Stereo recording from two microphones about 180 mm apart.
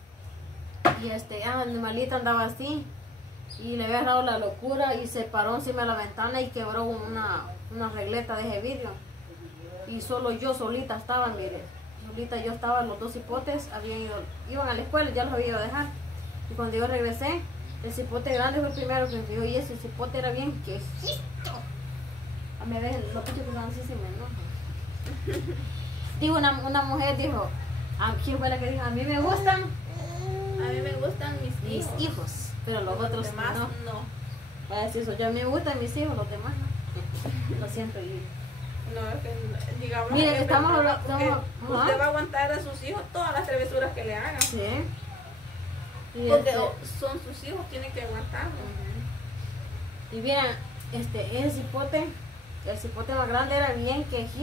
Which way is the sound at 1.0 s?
20° right (ahead or behind).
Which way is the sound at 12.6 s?
20° right (ahead or behind).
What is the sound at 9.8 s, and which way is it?
A woman's voice, 15° right (ahead or behind).